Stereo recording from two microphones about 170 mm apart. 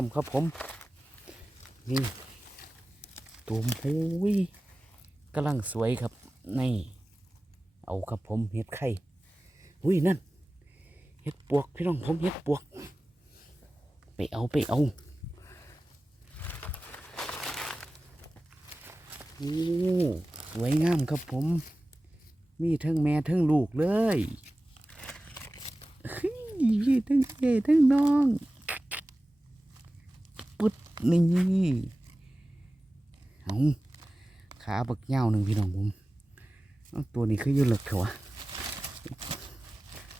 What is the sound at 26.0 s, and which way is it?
Speech, 10° right (ahead or behind).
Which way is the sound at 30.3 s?
5° right (ahead or behind).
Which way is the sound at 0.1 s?
10° right (ahead or behind).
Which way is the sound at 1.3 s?
5° right (ahead or behind).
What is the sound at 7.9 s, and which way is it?
Speech, 10° right (ahead or behind).